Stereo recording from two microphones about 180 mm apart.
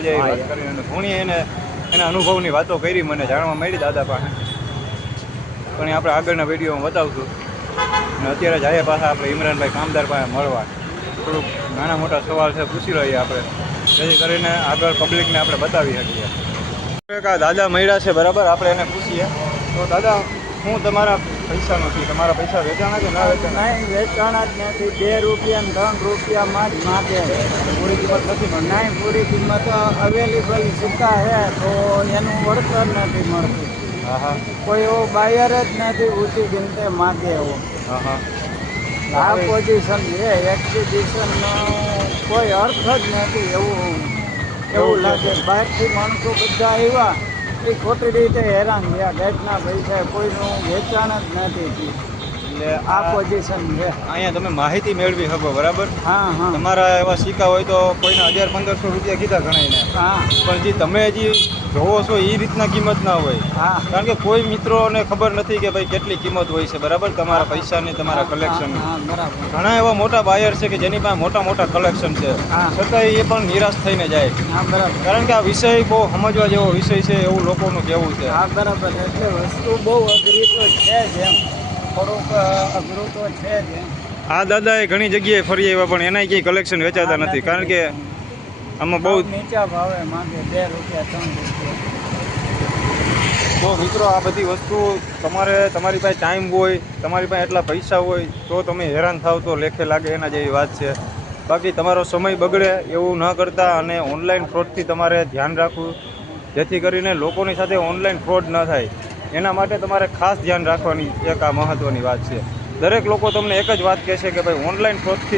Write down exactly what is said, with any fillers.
ઘણી એને એના અનુભવની વાતો કરી મને જાણવા મળી દાદા પાસે, પણ એ આપણે આગળના વિડીયોમાં બતાવશું. અને અત્યારે જાય પાછા આપણે ઇમરાનભાઈ કામદાર પાસે મળવા, થોડુંક નાના મોટા સવાલ છે પૂછી લઈએ આપણે, જેથી કરીને આગળ પબ્લિકને આપણે બતાવી શકીએ. એક આ દાદા મળ્યા છે બરાબર, આપણે એને પૂછીએ. તો દાદા હું તમારા પૈસા નથી, તમારા પૈસા વેચાણા કે ના વેચાણા? નહીં, વેચાણા જ નથી. બે રૂપિયા ને ત્રણ રૂપિયામાં જ માગે, પૂરી કિંમત નથી મળતી. નહીં, પૂરી કિંમત અવેલેબલ સિક્કા છે તો એનું વળતર નથી મળતું. હા હા, કોઈ એવો બાયર જ નથી ઊંચી કિંમતે માગે એવો. હા હા, આ પોઝિશન છે, એક્ઝિબિશનનો કોઈ અર્થ જ નથી એવું એવું લાગે. બહારથી માણસો બધા આવ્યા એ ખોટી રીતે હેરાન થયા, ગેટના પૈસા કોઈનું વેચાણ જ નથી. એટલે આ પોઝિશન છે. અહીંયા તમે માહિતી મેળવી શકો બરાબર. હા હા, તમારા એવા સિક્કા હોય તો કોઈને હજાર પંદરસો રૂપિયા કીધા ગણાઈને. હા, પણ જે તમે હજી જોવો છો એ રીતના કિંમત ના હોય. હા, કારણ કે કોઈ મિત્રોને ખબર નથી કે ભાઈ કેટલી કિંમત હોય છે બરાબર તમારા પૈસાની, તમારા કલેક્શનની. ઘણા એવા મોટા બાયર છે કે જેની પાસે મોટા મોટા કલેક્શન છે, છતાં એ પણ નિરાશ થઈને જાય. હા બરાબર, કારણ કે આ વિષય બહુ સમજવા જેવો વિષય છે એવું લોકોનું કહેવું છે. હા બરાબર, એટલે વસ્તુ બહુ અઘરી તો છે જ, એમ થોડુંક અઘરું તો છે જ. આ દાદાએ ઘણી જગ્યાએ ફરી આવ્યા પણ એના ક્યાંય કલેક્શન વેચાતા નથી, કારણ કે આમાં બહુ નીચા ભાવે માંગે, બે રૂપિયા ત્રણ રૂપિયા. તો મિત્રો આ બધી વસ્તુ તમારે તમારી પાસે ટાઈમ હોય, તમારી પાસે એટલા પૈસા હોય તો તમે હેરાન થાવ તો લેખે લાગે એના જેવી વાત છે. બાકી તમારો સમય બગડે એવું ન કરતા અને ઓનલાઈન ફ્રોડથી તમારે ધ્યાન રાખવું, જેથી કરીને લોકોની સાથે ઓનલાઈન ફ્રોડ ન થાય એના માટે તમારે ખાસ ધ્યાન રાખવાની એક આ મહત્ત્વની વાત છે. દરેક લોકો તમને એક જ વાત કહેશે કે ભાઈ ઓનલાઈન ફ્રોડથી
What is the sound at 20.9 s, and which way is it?
Speech, 5° left (ahead or behind).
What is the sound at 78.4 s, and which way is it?
Speech, 25° right (ahead or behind).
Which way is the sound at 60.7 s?
Centre (ahead or behind).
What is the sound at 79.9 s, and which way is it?
Speech, 20° left (ahead or behind).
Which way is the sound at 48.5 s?
20° right (ahead or behind).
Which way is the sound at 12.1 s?
5° right (ahead or behind).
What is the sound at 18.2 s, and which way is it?
Speech, 25° left (ahead or behind).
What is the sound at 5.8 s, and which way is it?
Speech, 5° right (ahead or behind).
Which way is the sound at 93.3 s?
55° left (ahead or behind).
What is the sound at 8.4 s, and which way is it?
Speech, 5° right (ahead or behind).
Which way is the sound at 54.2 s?
Centre (ahead or behind).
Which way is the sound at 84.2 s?
Centre (ahead or behind).